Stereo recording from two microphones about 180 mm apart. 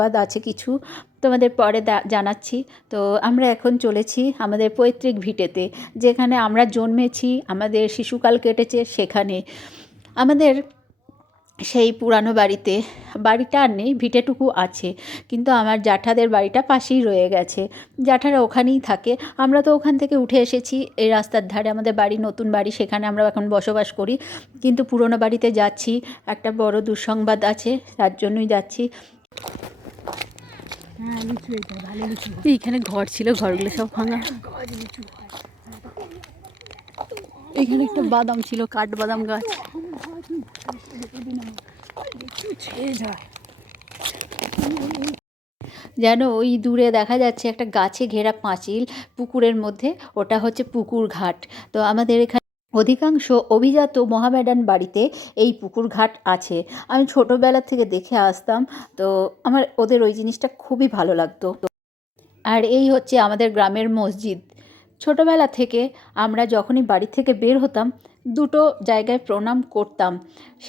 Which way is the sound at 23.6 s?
5° left (ahead or behind).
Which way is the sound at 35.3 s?
25° right (ahead or behind).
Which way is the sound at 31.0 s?
75° right (ahead or behind).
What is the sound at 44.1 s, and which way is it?
Crumpling, 50° right (ahead or behind).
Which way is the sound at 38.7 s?
15° right (ahead or behind).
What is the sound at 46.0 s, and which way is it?
A woman's voice, 5° right (ahead or behind).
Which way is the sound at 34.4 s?
75° right (ahead or behind).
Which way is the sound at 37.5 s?
30° right (ahead or behind).